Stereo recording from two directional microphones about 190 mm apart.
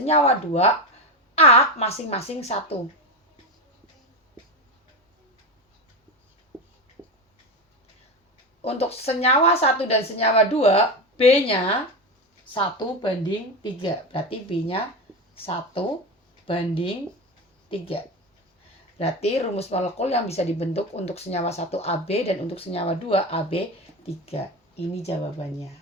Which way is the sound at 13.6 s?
25° left (ahead or behind).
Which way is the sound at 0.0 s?
35° left (ahead or behind).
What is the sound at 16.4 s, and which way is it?
Speech, 30° left (ahead or behind).